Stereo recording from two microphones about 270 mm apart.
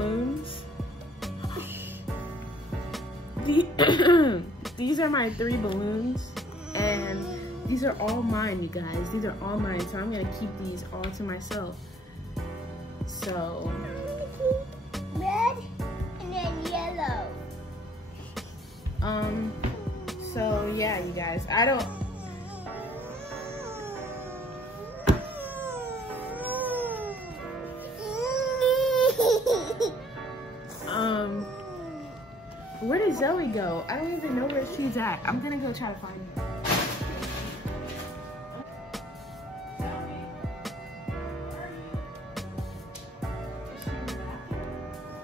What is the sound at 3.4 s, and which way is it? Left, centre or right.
Speech, centre.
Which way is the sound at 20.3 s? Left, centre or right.
Centre.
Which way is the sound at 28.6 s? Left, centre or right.
Centre.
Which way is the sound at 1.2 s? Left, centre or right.
Centre.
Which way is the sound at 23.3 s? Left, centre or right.
Centre.